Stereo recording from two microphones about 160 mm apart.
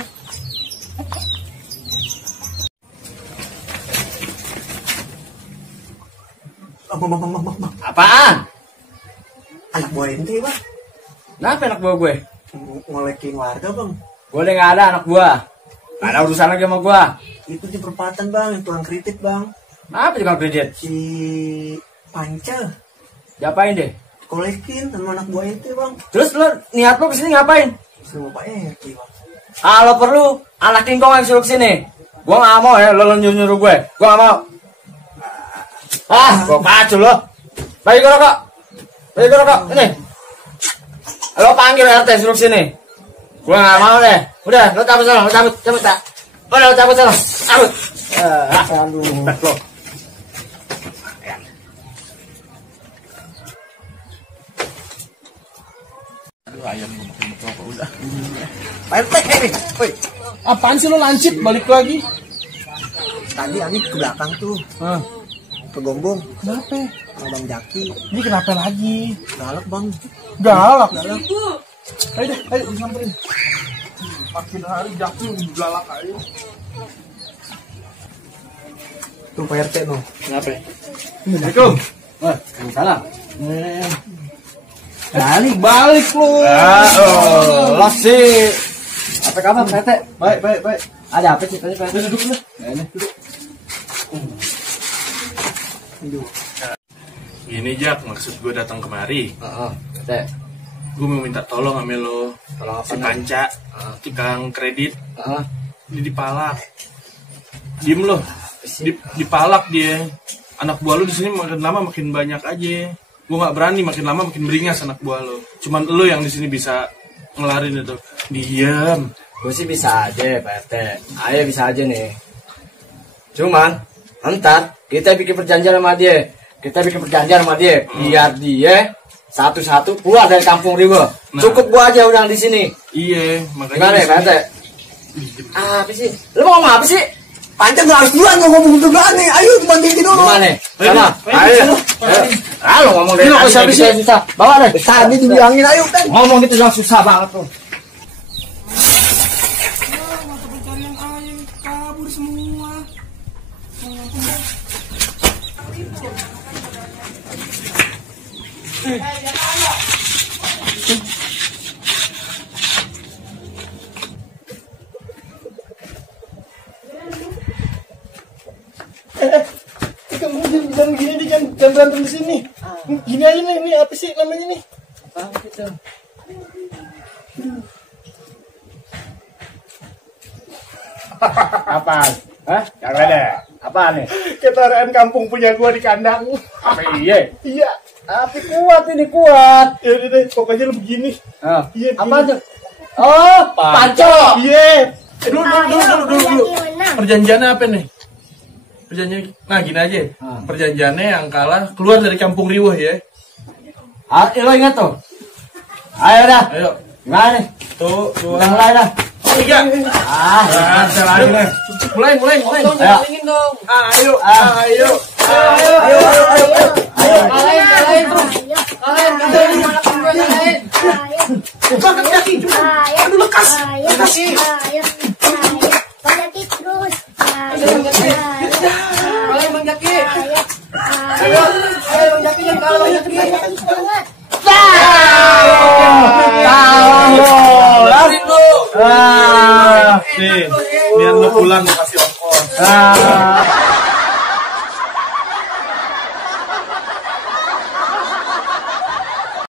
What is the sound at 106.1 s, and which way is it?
A man's voice, centre (ahead or behind).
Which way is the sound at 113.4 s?
Centre (ahead or behind).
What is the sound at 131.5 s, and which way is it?
Speech, 15° right (ahead or behind).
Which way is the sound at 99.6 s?
20° right (ahead or behind).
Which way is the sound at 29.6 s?
Centre (ahead or behind).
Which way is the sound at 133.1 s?
Centre (ahead or behind).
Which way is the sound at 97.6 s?
Centre (ahead or behind).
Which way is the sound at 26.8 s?
Centre (ahead or behind).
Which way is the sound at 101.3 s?
Centre (ahead or behind).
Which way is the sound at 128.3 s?
10° right (ahead or behind).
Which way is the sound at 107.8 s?
Centre (ahead or behind).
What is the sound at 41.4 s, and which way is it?
A man's voice, centre (ahead or behind).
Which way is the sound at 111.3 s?
5° left (ahead or behind).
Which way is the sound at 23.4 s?
5° right (ahead or behind).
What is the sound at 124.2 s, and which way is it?
A man's voice, 20° right (ahead or behind).